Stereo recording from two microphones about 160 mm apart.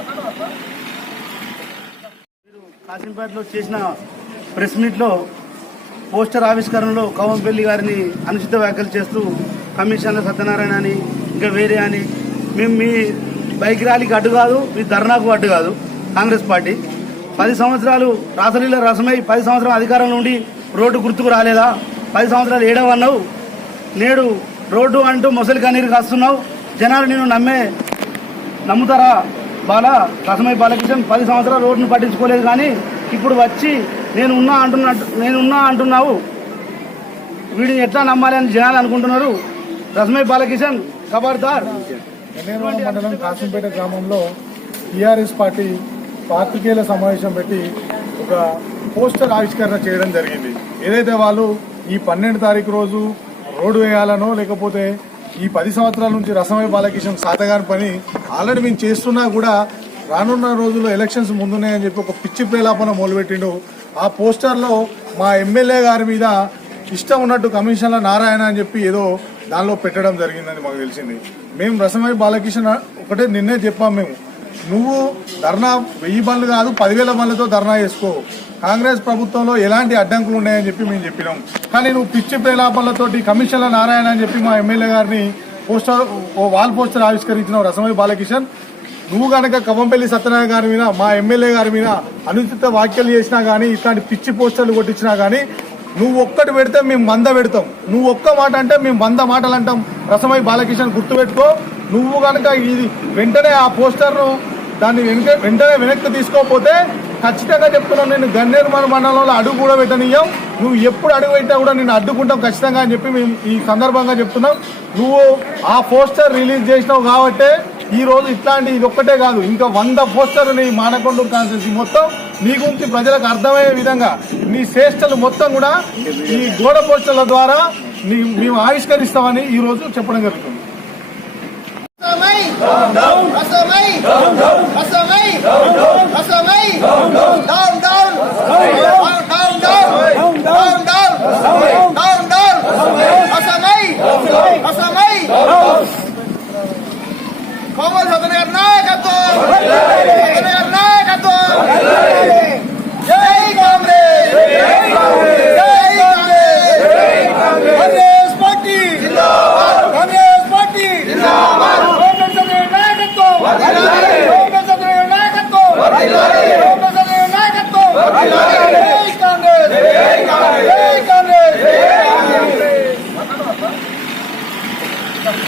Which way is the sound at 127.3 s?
15° left (ahead or behind).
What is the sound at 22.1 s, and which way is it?
A man's voice, centre (ahead or behind).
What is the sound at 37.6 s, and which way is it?
A man's voice, centre (ahead or behind).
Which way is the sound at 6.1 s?
Centre (ahead or behind).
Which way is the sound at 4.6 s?
Centre (ahead or behind).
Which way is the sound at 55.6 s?
5° left (ahead or behind).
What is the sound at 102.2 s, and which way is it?
A man's voice, 5° left (ahead or behind).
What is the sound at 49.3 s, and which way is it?
A man's voice, centre (ahead or behind).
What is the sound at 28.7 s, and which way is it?
A man's voice, centre (ahead or behind).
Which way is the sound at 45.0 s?
Centre (ahead or behind).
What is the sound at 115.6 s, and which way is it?
A man's voice, 5° left (ahead or behind).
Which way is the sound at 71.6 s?
5° left (ahead or behind).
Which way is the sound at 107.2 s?
5° left (ahead or behind).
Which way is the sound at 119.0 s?
5° left (ahead or behind).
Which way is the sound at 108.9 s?
5° left (ahead or behind).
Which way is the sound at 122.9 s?
5° left (ahead or behind).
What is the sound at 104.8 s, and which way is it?
A man's voice, 5° left (ahead or behind).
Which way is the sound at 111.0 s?
5° left (ahead or behind).